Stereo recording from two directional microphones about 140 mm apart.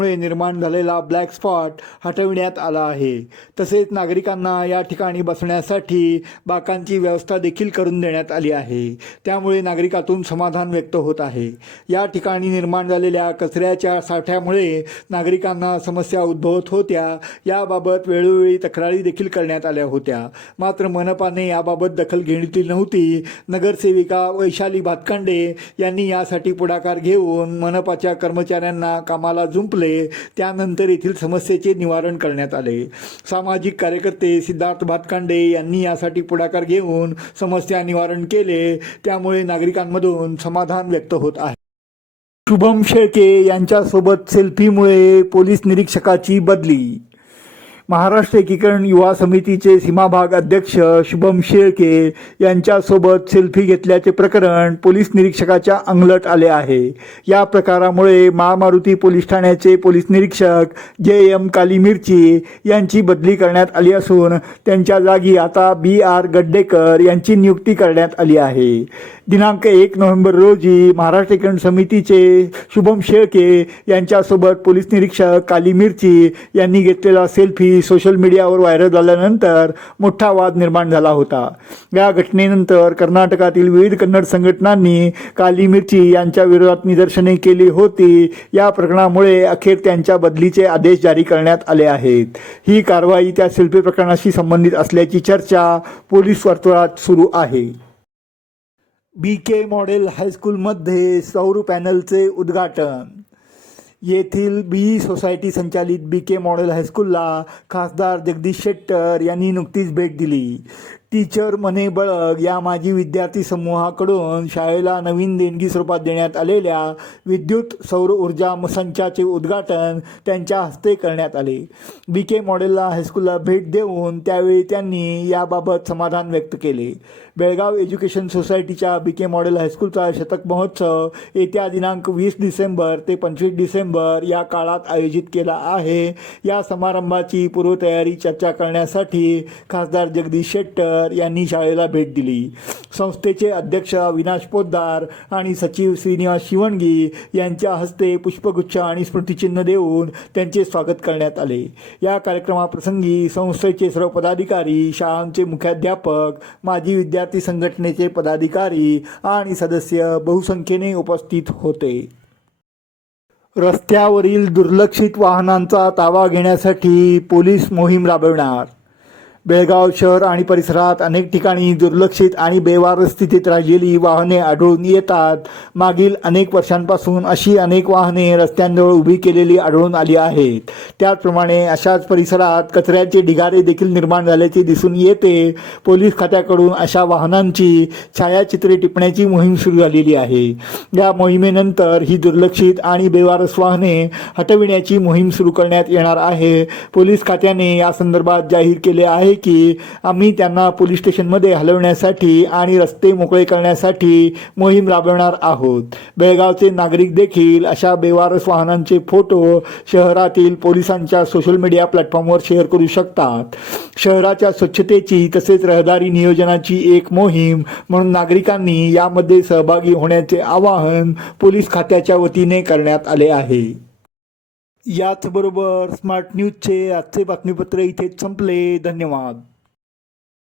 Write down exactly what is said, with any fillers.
निर्माण झालेला black spot हटविण्यात आला आहे। तसेच नागरिकांना या ठिकाणी बसण्यासाठी बाकांची व्यवस्था देखील करून देण्यात आली आहे। त्यामुळे नागरिकातून समाधान व्यक्त होत आहे। या ठिकाणी निर्माण झालेल्या कचऱ्याच्या साठ्यामुळे नागरिकांना समस्या उद्भवत होत्या। याबाबत वेळोवेळी तक्रारी देखील करण्यात आल्या होत्या, मात्र मनपाने याबाबत दखल घेतली नव्हती। नगरसेविका वैशाली भातखंडे यांनी यासाठी पुढाकार घेऊन मनपाच्या कर्मचाऱ्यांना कामाला जुंपले। त्यानंतर येथील समस्येचे निवारण करण्यात आले। सामाजिक कार्यकर्ते सिद्धार्थ भातखंडे यांनी यासाठी पुढाकार घेऊन समस्या निवारण केले। त्यामुळे नागरिकांमधून समाधान व्यक्त होत आहे। शुभम शेळके यांच्यासोबत सेल्फीमुळे पोलीस निरीक्षकाची बदली। महाराष्ट्र एकीकरण युवा समितीचे सीमाभाग अध्यक्ष शुभम शेळके यांच्यासोबत सेल्फी घेतल्याचे प्रकरण पोलीस निरीक्षकाच्या अंगलट आले आहे। या प्रकारामुळे महामारुती पोलीस ठाण्याचे पोलीस निरीक्षक जे एम कालीमिर्ची यांची बदली करण्यात आली असून त्यांच्या जागी आता बी आर गड्डेकर यांची नियुक्ती करण्यात आली आहे। दिनांक एक नोव्हेंबर रोजी महाराष्ट्र एकीकरण समितीचे शुभम शेळके यांच्यासोबत पोलीस निरीक्षक कालीमिर्ची यांनी घेतलेला सेल्फी सोशल मीडियावर व्हायरल झाल्यानंतर मोठा वाद निर्माण झाला होता। या घटनेनंतर कर्नाटकातील विविध कन्नड संघटनांनी कालीमिर्ची यांच्या विरोधात निदर्शने केली होती। या प्रकरणामुळे अखेर त्यांच्या बदलीचे आदेश जारी करण्यात आले आहेत। ही कारवाई त्या सेल्फी प्रकरणाशी संबंधित असल्याची चर्चा पोलीस वर्तुळात सुरू आहे। बी के मॉडेल हायस्कूलमध्ये सौर पॅनलचे उद्घाटन। येथील बी सोसायटी संचालित बी के मॉडेल हायस्कूलला खासदार जगदीश शेट्टर यांनी नुकतीच भेट दिली। टीचर मने बळग या माजी विद्यार्थी समूहाकडून शाळेला नवीन देणगी स्वरूपात देण्यात आलेल्या विद्युत सौर ऊर्जा संचाचे उद्घाटन त्यांच्या हस्ते करण्यात आले। बी के मॉडेलला हायस्कूलला भेट देऊन त्यावेळी त्यांनी याबाबत समाधान व्यक्त केले। बेळगाव एज्युकेशन सोसायटीच्या बी के मॉडेल हायस्कूलचा शतक महोत्सव येत्या दिनांक वीस डिसेंबर ते पंचवीस डिसेंबर या काळात आयोजित केला आहे। या समारंभाची पूर्वतयारी चर्चा करण्यासाठी खासदार जगदीश शेट्टर यांनी शाळेला भेट दिली। संस्थेचे अध्यक्ष अविनाश पोद्दार आणि सचिव श्रीनिवास शिवणगी यांच्या हस्ते पुष्पगुच्छ आणि स्मृतिचिन्ह देऊन त्यांचे स्वागत करण्यात आले। या कार्यक्रमाप्रसंगी संस्थेचे सर्व पदाधिकारी, शाळांचे मुख्याध्यापक, माजी विद्यार्थी संघटनेचे पदाधिकारी आणि सदस्य बहुसंख्येने उपस्थित होते। रस्त्यावरील दुर्लक्षित वाहनांचा ताबा घेण्यासाठी पोलीस मोहीम राबवणार। बेळगाव शहर आणि परिसरात अनेक ठिकाणी दुर्लक्षित आणि बेवारस स्थितीत राहिलेली वाहने आढळून येतात। मागील अनेक वर्षांपासून अशी अनेक वाहने रस्त्यांजवळ उभी केलेली आढळून आली आहेत। त्याचप्रमाणे अशाच परिसरात कचऱ्याचे ढिगारे देखील निर्माण झाल्याचे दिसून येते। पोलीस खात्याकडून अशा वाहनांची छायाचित्रे टिपण्याची मोहीम सुरू झालेली आहे। या मोहिमेनंतर ही दुर्लक्षित आणि बेवारस वाहने हटविण्याची मोहीम सुरू करण्यात येणार आहे। पोलीस खात्याने या संदर्भात जाहीर केले आहे की आम्ही त्यांना पोलीस स्टेशनमध्ये हलवण्यासाठी आणि रस्ते मोकळे करण्यासाठी मोहीम राबवणार आहोत। बेळगावचे नागरिक देखील अशा बेवारस वाहनांचे फोटो शहरातील पोलिसांच्या सोशल मीडिया प्लॅटफॉर्मवर शेअर करू शकतात। शहराच्या स्वच्छतेची तसेच रहदारी नियोजनाची एक मोहीम म्हणून नागरिकांनी यामध्ये सहभागी होण्याचे आवाहन पोलीस खात्याच्या वतीने करण्यात आले आहे। याचबरोबर स्मार्ट न्यूजचे आजचे बातमीपत्र इथेच संपले। धन्यवाद।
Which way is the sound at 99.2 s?
55° left (ahead or behind).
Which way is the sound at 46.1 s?
20° left (ahead or behind).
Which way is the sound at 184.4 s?
30° left (ahead or behind).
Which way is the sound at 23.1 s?
40° left (ahead or behind).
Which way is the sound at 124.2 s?
30° left (ahead or behind).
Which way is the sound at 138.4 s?
40° left (ahead or behind).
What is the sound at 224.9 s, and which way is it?
Speech, 50° left (ahead or behind).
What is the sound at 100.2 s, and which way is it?
Speech, 30° left (ahead or behind).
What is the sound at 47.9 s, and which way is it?
A man's voice, 10° left (ahead or behind).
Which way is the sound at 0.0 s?
40° left (ahead or behind).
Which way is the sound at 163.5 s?
50° left (ahead or behind).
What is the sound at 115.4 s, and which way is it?
A man's voice, 35° left (ahead or behind).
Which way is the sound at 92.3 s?
10° left (ahead or behind).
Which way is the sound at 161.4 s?
40° left (ahead or behind).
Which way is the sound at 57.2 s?
5° left (ahead or behind).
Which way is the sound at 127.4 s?
40° left (ahead or behind).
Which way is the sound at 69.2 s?
10° left (ahead or behind).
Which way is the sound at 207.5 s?
40° left (ahead or behind).